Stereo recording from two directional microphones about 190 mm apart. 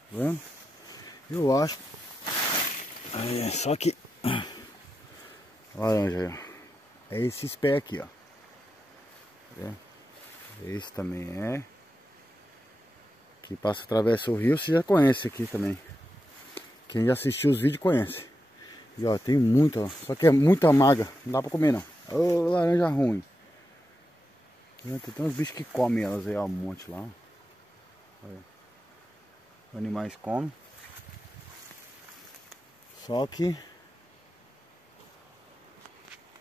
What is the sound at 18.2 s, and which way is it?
Speech, 20° left (ahead or behind).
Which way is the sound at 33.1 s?
20° left (ahead or behind).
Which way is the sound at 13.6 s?
20° left (ahead or behind).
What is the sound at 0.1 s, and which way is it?
Speech, 10° left (ahead or behind).